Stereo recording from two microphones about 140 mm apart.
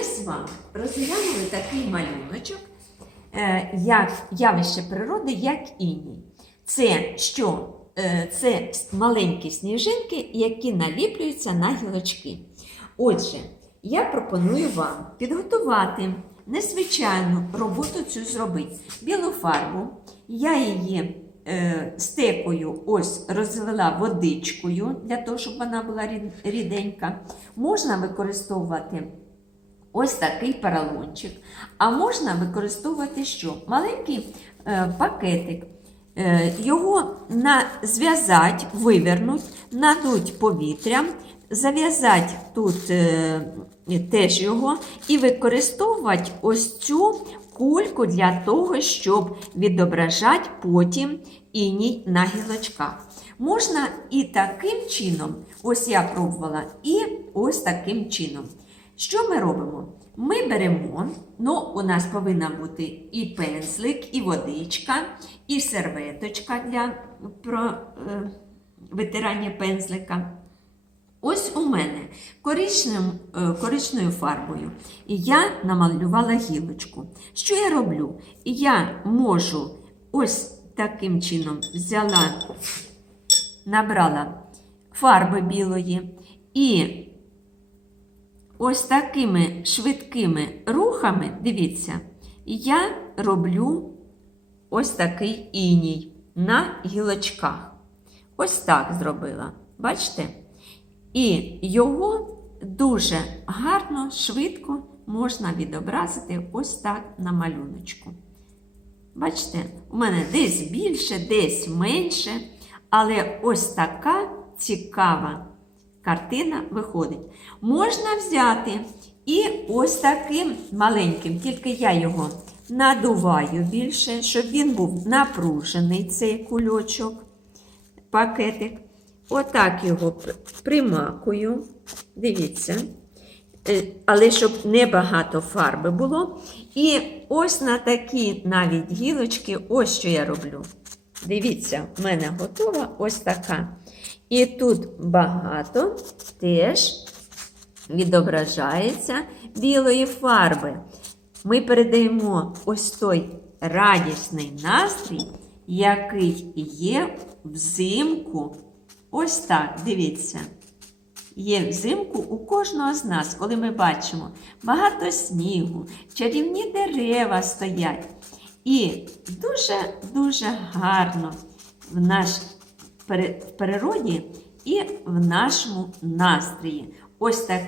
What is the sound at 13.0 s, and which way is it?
Speech, 50° left (ahead or behind).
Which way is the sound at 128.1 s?
10° right (ahead or behind).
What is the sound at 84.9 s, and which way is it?
A woman's voice, 10° right (ahead or behind).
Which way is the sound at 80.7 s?
5° right (ahead or behind).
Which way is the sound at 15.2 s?
15° left (ahead or behind).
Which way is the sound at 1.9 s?
5° right (ahead or behind).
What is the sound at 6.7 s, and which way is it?
A woman's voice, 25° left (ahead or behind).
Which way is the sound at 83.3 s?
5° right (ahead or behind).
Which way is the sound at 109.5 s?
Centre (ahead or behind).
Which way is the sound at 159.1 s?
5° left (ahead or behind).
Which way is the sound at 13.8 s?
40° left (ahead or behind).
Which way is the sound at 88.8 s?
5° right (ahead or behind).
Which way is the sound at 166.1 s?
5° left (ahead or behind).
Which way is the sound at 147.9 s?
10° left (ahead or behind).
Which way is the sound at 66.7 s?
5° right (ahead or behind).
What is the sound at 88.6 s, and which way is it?
Speech, 5° right (ahead or behind).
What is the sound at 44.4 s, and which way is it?
A woman's voice, centre (ahead or behind).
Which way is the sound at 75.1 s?
15° right (ahead or behind).